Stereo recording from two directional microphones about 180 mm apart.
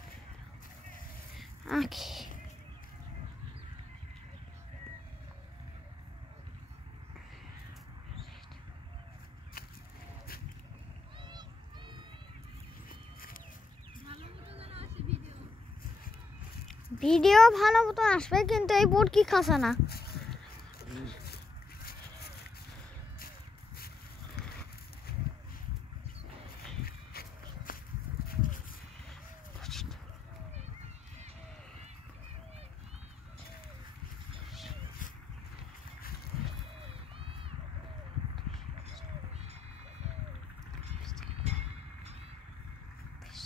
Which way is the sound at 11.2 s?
25° right (ahead or behind).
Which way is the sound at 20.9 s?
5° left (ahead or behind).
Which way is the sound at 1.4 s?
Centre (ahead or behind).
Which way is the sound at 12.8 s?
50° left (ahead or behind).